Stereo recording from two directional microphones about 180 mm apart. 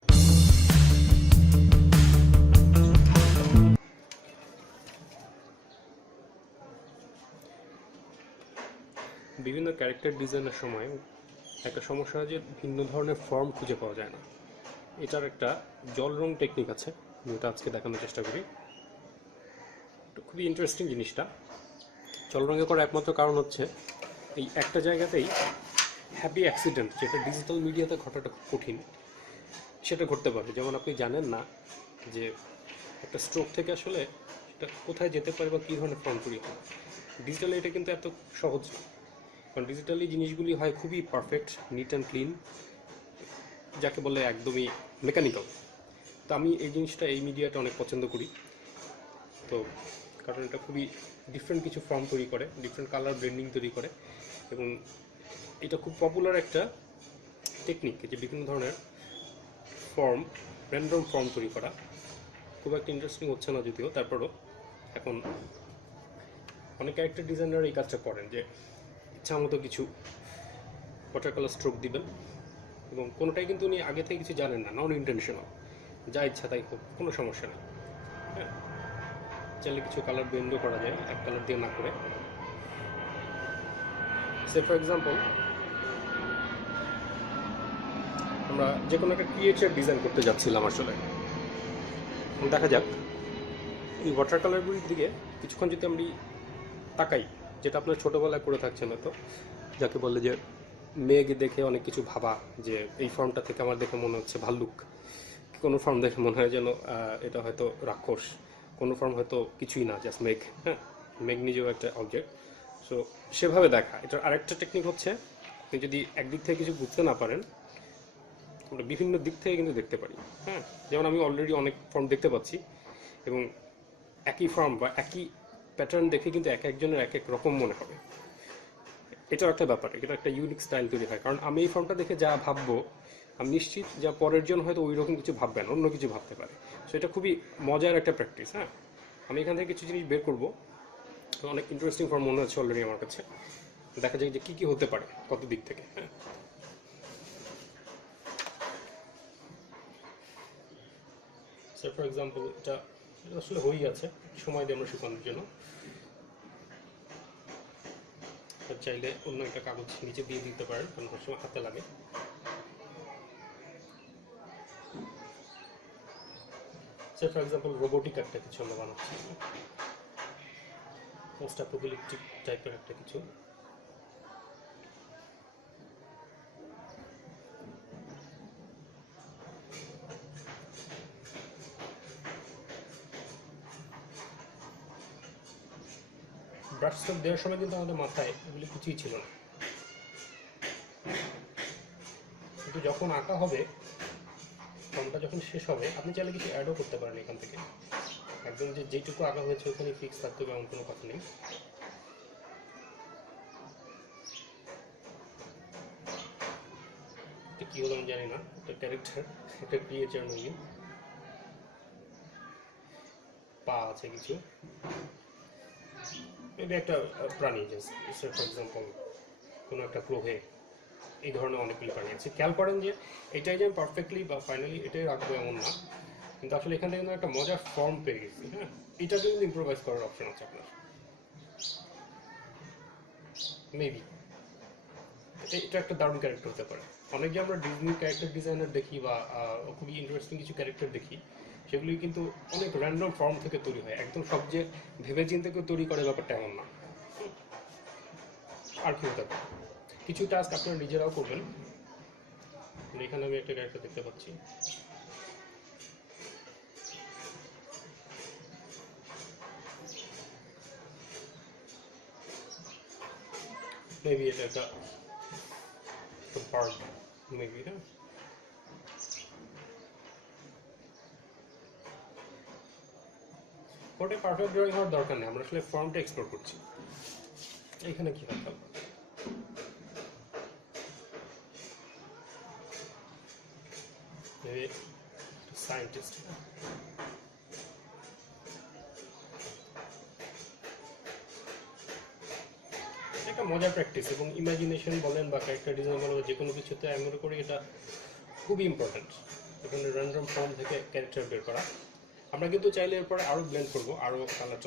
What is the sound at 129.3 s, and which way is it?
A man's voice, 30° left (ahead or behind).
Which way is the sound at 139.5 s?
30° left (ahead or behind).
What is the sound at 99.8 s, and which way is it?
Speech, 15° left (ahead or behind).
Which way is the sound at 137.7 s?
30° left (ahead or behind).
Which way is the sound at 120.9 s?
35° left (ahead or behind).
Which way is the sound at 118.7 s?
25° left (ahead or behind).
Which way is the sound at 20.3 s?
35° left (ahead or behind).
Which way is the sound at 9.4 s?
35° left (ahead or behind).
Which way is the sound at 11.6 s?
35° left (ahead or behind).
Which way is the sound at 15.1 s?
35° left (ahead or behind).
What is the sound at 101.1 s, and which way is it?
Speech, 25° left (ahead or behind).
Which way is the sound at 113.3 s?
30° left (ahead or behind).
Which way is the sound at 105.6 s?
25° left (ahead or behind).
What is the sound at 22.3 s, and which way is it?
Speech, 35° left (ahead or behind).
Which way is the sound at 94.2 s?
20° left (ahead or behind).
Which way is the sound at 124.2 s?
30° left (ahead or behind).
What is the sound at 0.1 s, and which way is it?
Music, centre (ahead or behind).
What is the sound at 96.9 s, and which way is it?
A man's voice, 25° left (ahead or behind).